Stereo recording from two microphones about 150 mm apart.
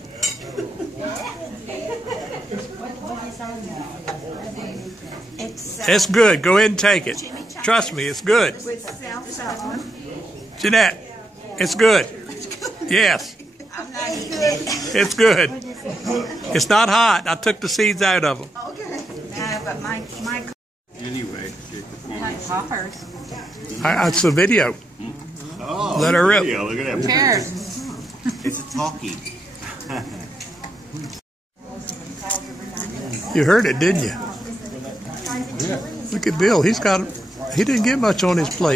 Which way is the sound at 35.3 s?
Centre (ahead or behind).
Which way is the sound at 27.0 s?
25° right (ahead or behind).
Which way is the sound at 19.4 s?
20° left (ahead or behind).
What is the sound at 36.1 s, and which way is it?
Speech, centre (ahead or behind).